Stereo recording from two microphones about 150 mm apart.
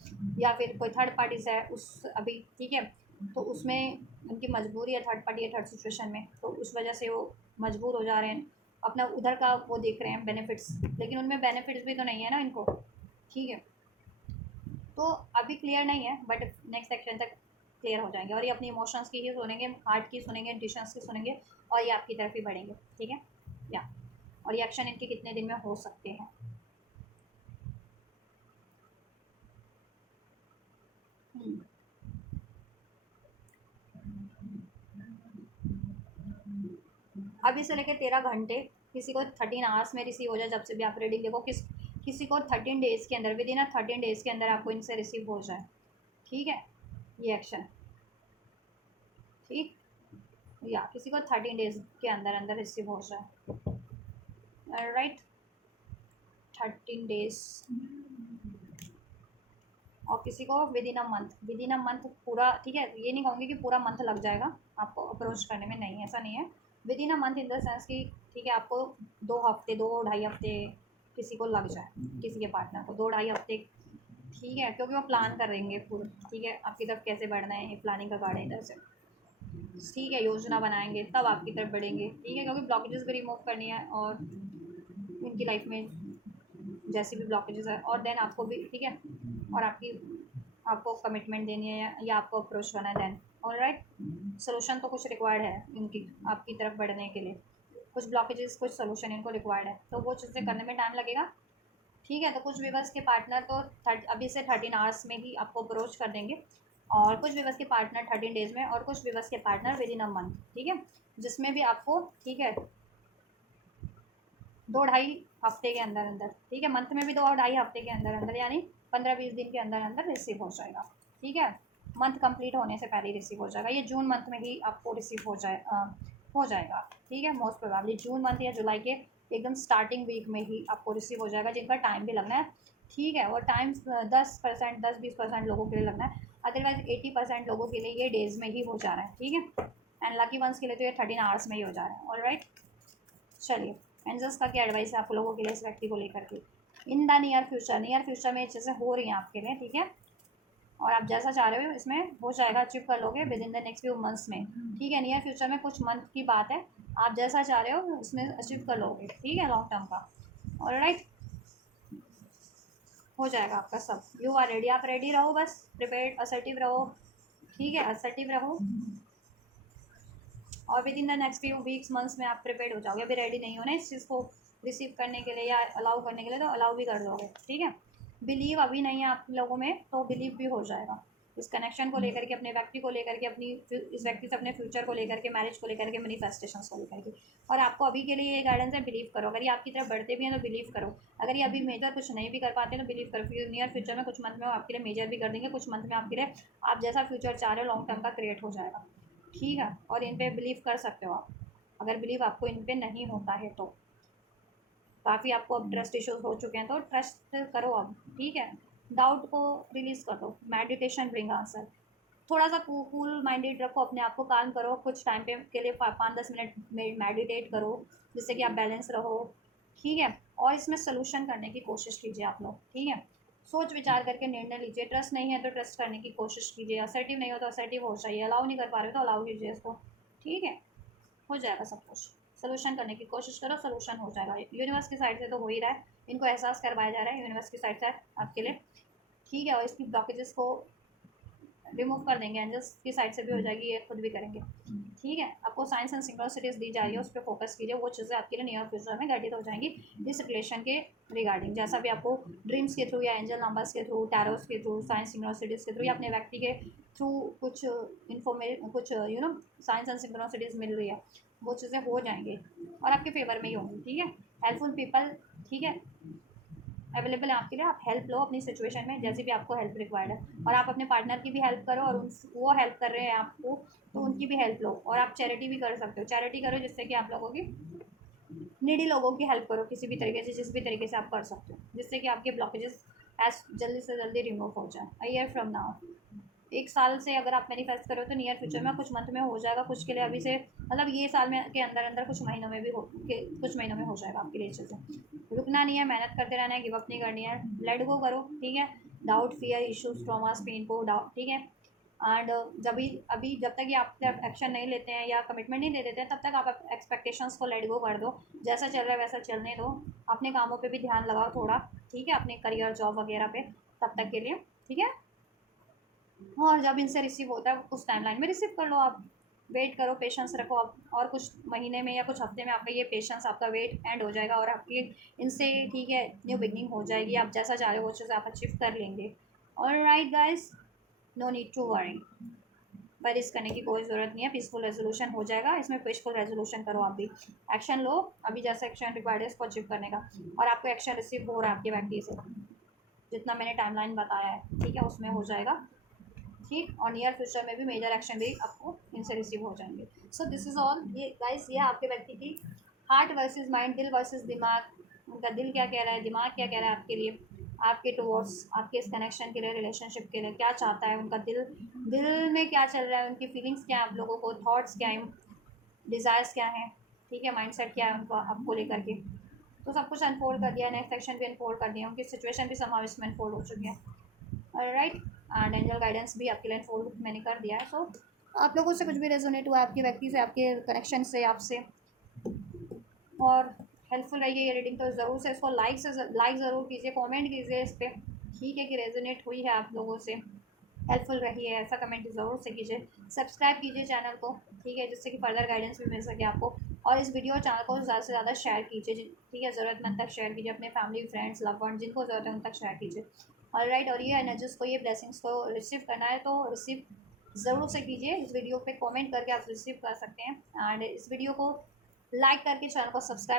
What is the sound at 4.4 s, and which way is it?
A woman's voice, 50° right (ahead or behind).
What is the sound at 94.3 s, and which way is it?
A woman's voice, 40° right (ahead or behind).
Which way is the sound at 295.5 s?
60° right (ahead or behind).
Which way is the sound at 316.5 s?
50° right (ahead or behind).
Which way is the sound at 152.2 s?
45° right (ahead or behind).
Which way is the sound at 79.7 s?
45° right (ahead or behind).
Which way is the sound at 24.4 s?
50° right (ahead or behind).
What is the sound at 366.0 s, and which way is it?
A woman's voice, 50° right (ahead or behind).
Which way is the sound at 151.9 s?
30° right (ahead or behind).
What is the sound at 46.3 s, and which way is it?
A woman's voice, 55° right (ahead or behind).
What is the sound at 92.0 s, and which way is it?
A woman's voice, 50° right (ahead or behind).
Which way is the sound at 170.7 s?
55° right (ahead or behind).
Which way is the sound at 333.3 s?
60° right (ahead or behind).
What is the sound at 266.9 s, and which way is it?
A woman's voice, 50° right (ahead or behind).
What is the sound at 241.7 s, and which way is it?
A woman's voice, 55° right (ahead or behind).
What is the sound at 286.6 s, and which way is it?
A woman's voice, 45° right (ahead or behind).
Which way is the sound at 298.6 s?
55° right (ahead or behind).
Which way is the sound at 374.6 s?
50° right (ahead or behind).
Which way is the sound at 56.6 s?
55° right (ahead or behind).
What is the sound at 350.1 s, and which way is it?
A woman's voice, 45° right (ahead or behind).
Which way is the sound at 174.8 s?
55° right (ahead or behind).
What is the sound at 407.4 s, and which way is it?
A woman's voice, 55° right (ahead or behind).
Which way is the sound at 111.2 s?
45° right (ahead or behind).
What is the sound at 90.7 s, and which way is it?
A woman's voice, 50° right (ahead or behind).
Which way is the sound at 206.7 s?
55° right (ahead or behind).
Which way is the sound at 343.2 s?
55° right (ahead or behind).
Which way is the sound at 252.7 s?
55° right (ahead or behind).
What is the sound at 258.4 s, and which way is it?
A woman's voice, 55° right (ahead or behind).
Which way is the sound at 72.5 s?
40° right (ahead or behind).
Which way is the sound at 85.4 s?
50° right (ahead or behind).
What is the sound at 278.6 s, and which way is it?
A woman's voice, 45° right (ahead or behind).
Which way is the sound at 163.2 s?
50° right (ahead or behind).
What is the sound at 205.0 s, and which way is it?
A woman's voice, 50° right (ahead or behind).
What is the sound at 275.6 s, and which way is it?
A woman's voice, 50° right (ahead or behind).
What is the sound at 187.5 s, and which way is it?
A woman's voice, 55° right (ahead or behind).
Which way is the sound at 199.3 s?
50° right (ahead or behind).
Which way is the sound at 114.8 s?
40° right (ahead or behind).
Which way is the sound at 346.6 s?
50° right (ahead or behind).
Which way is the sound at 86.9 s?
45° right (ahead or behind).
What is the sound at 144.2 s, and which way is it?
A woman's voice, 45° right (ahead or behind).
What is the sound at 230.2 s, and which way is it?
A woman's voice, 60° right (ahead or behind).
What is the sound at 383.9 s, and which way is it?
A woman's voice, 60° right (ahead or behind).